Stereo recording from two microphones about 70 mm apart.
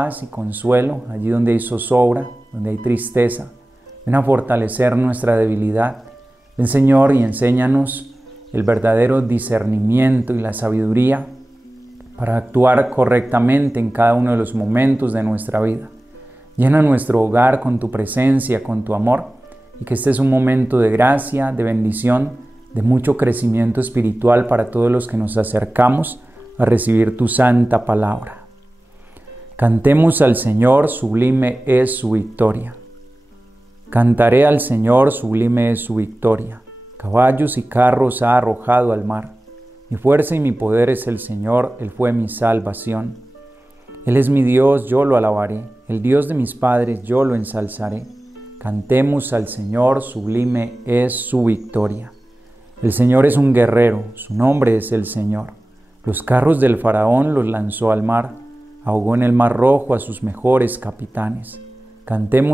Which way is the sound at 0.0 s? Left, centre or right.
Right.